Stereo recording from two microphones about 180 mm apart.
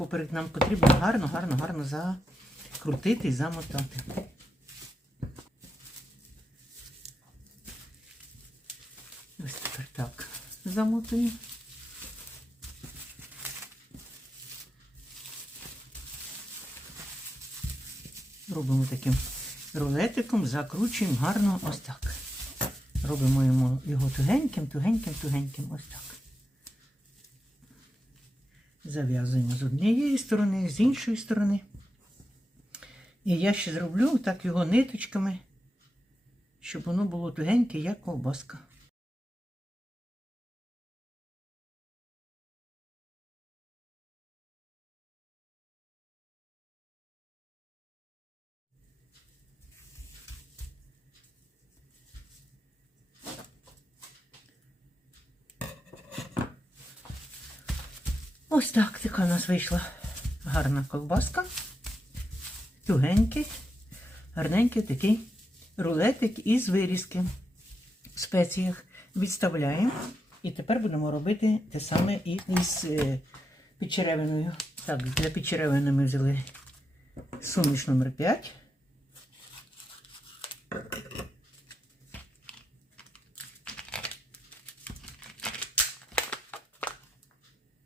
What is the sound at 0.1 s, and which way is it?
Speech, centre (ahead or behind).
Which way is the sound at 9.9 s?
5° left (ahead or behind).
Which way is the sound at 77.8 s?
15° left (ahead or behind).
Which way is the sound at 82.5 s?
5° left (ahead or behind).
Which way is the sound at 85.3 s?
5° left (ahead or behind).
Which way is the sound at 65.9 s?
10° left (ahead or behind).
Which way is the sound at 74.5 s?
5° left (ahead or behind).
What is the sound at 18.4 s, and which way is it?
Speech, centre (ahead or behind).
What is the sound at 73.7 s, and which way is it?
Speech, 25° left (ahead or behind).